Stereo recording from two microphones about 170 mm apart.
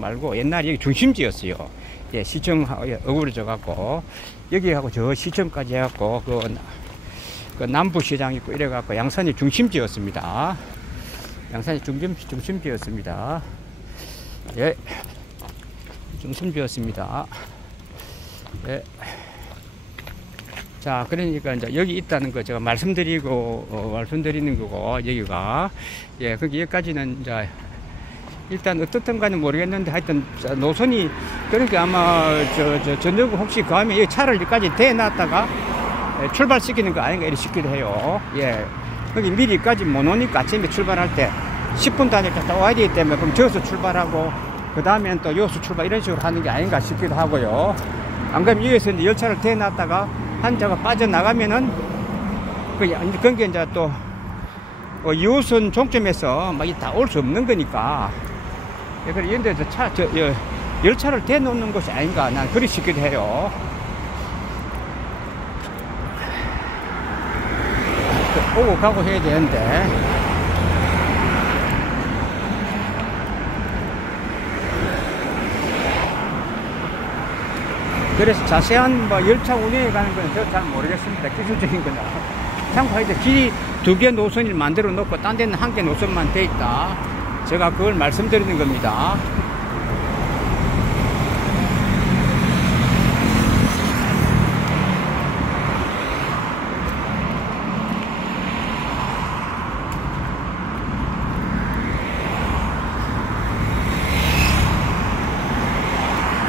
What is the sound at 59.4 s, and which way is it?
Speech, 20° left (ahead or behind).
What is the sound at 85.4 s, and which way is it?
Speech, 5° left (ahead or behind).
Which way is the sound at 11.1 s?
10° left (ahead or behind).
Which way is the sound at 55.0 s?
20° left (ahead or behind).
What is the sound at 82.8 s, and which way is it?
Speech, 15° left (ahead or behind).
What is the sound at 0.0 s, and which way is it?
Speech, 10° left (ahead or behind).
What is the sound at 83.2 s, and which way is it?
Speech, 25° left (ahead or behind).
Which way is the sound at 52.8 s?
15° left (ahead or behind).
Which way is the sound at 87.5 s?
15° left (ahead or behind).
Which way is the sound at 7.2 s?
15° left (ahead or behind).